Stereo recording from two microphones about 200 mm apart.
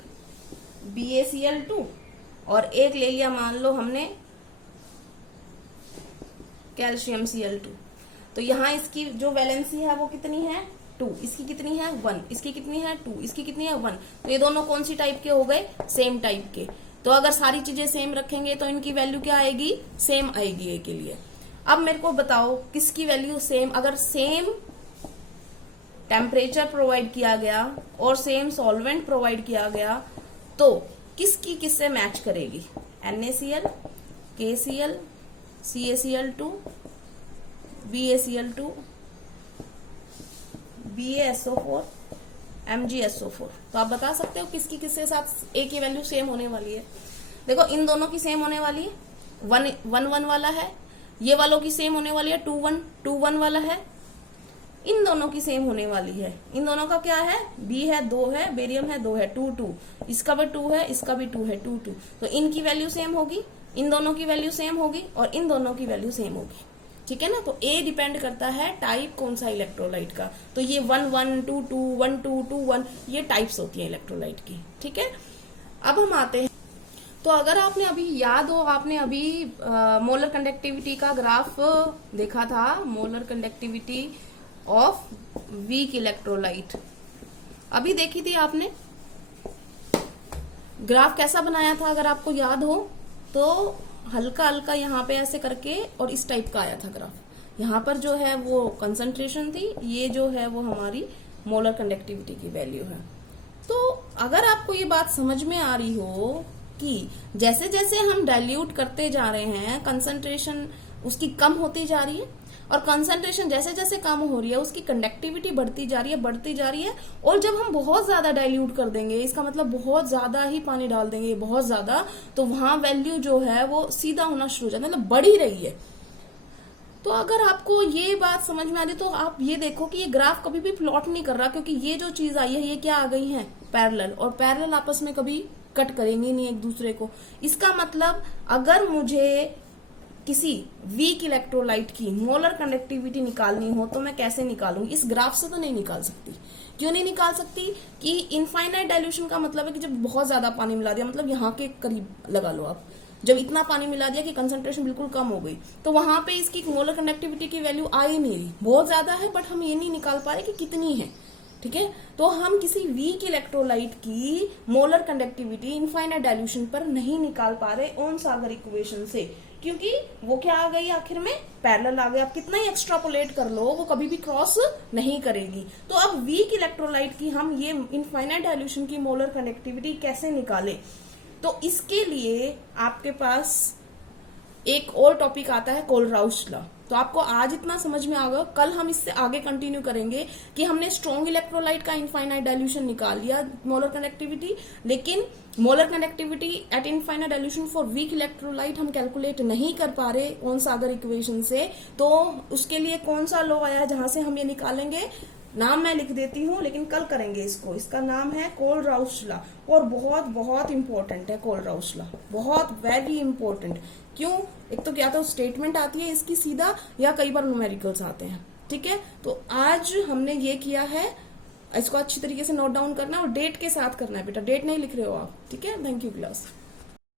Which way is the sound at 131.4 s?
90° right.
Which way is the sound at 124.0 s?
90° right.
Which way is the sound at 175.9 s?
90° right.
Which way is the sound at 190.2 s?
90° right.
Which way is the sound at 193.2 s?
25° right (ahead or behind).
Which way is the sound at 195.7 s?
30° right (ahead or behind).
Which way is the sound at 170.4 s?
30° right (ahead or behind).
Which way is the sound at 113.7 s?
25° right (ahead or behind).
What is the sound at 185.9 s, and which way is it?
A woman's voice, 30° right (ahead or behind).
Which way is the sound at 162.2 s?
25° right (ahead or behind).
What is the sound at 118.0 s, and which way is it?
A woman's voice, 90° right.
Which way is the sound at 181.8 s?
90° right.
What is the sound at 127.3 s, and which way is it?
A woman's voice, 90° right.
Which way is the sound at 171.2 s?
90° right.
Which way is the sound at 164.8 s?
30° right (ahead or behind).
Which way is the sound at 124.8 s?
25° right (ahead or behind).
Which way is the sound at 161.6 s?
65° right (ahead or behind).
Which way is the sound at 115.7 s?
90° right.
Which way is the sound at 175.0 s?
25° right (ahead or behind).